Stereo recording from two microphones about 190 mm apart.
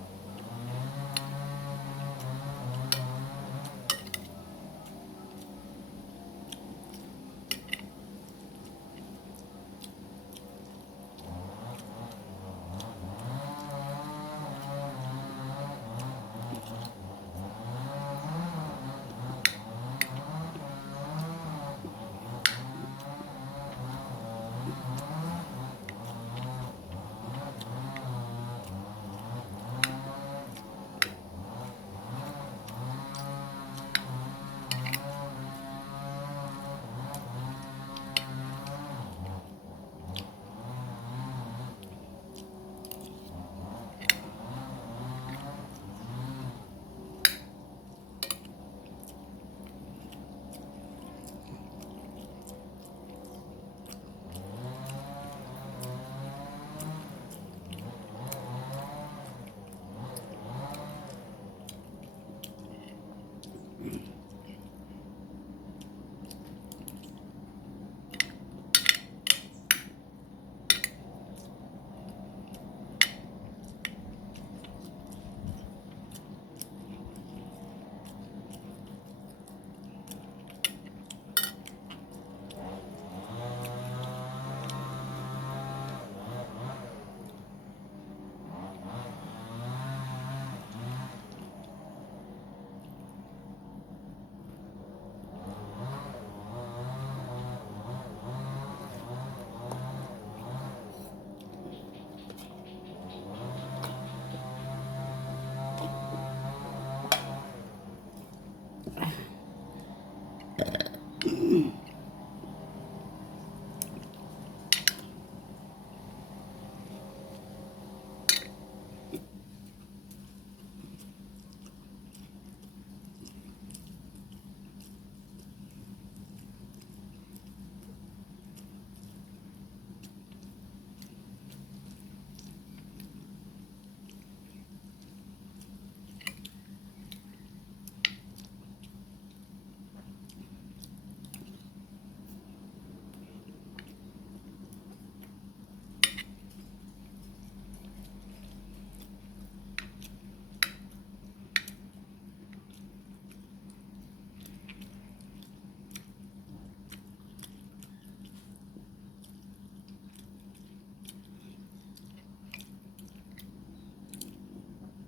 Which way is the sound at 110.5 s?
35° right (ahead or behind).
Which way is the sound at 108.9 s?
50° right (ahead or behind).